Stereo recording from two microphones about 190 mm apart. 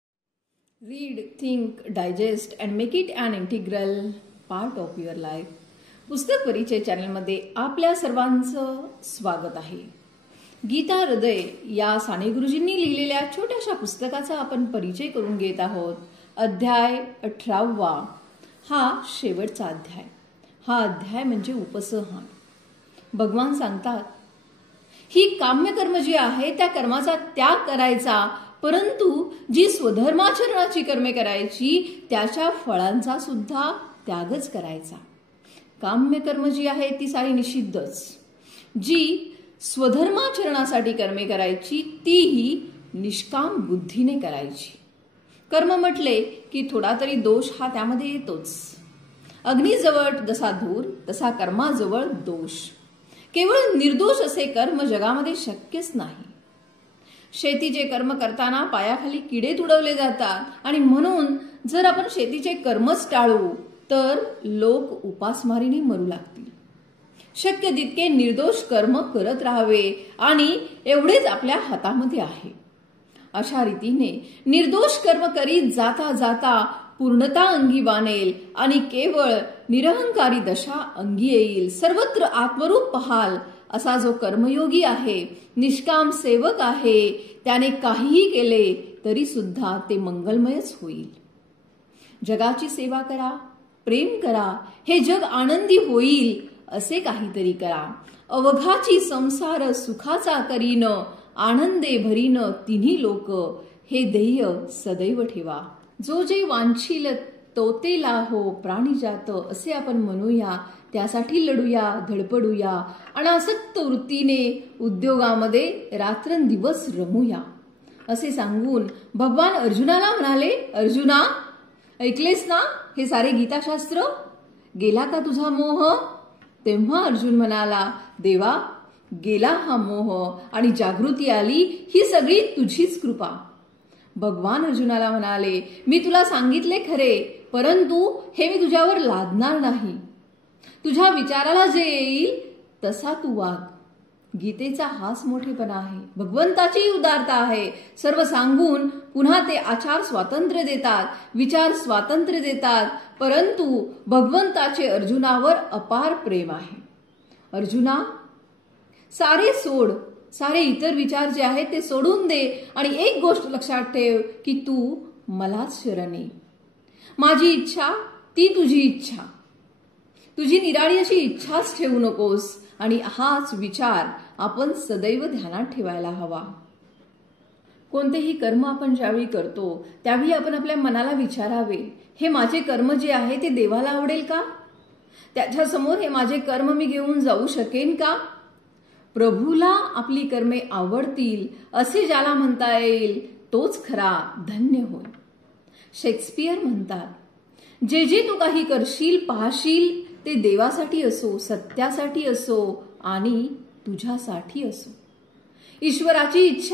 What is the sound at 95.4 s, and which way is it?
A woman's voice, centre (ahead or behind).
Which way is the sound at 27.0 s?
Centre (ahead or behind).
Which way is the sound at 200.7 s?
20° right (ahead or behind).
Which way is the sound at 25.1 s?
Centre (ahead or behind).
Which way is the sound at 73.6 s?
5° left (ahead or behind).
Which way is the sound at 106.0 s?
5° left (ahead or behind).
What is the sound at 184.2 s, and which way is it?
A woman's voice, 20° right (ahead or behind).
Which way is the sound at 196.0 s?
Centre (ahead or behind).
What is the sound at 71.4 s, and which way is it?
A woman's voice, 5° left (ahead or behind).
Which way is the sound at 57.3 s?
Centre (ahead or behind).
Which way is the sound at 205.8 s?
Centre (ahead or behind).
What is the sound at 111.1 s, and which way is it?
A woman's voice, 5° left (ahead or behind).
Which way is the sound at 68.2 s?
30° right (ahead or behind).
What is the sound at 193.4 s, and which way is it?
A woman's voice, 20° right (ahead or behind).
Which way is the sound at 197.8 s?
Centre (ahead or behind).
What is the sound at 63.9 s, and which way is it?
A woman's voice, 5° left (ahead or behind).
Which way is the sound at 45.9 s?
Centre (ahead or behind).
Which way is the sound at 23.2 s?
Centre (ahead or behind).